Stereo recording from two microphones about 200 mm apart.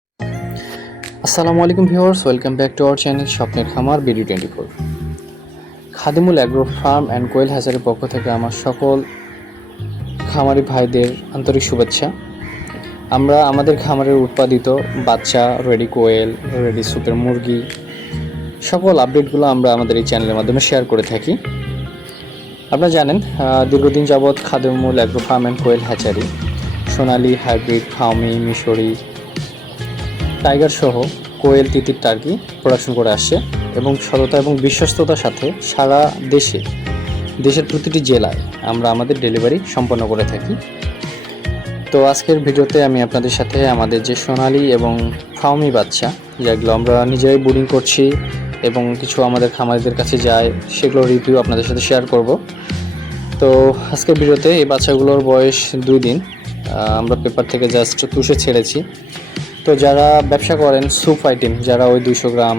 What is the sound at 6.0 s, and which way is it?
Speech, 15° left (ahead or behind).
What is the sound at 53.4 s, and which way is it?
Speech, 15° left (ahead or behind).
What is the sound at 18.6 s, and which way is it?
Speech, 15° left (ahead or behind).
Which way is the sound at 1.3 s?
15° left (ahead or behind).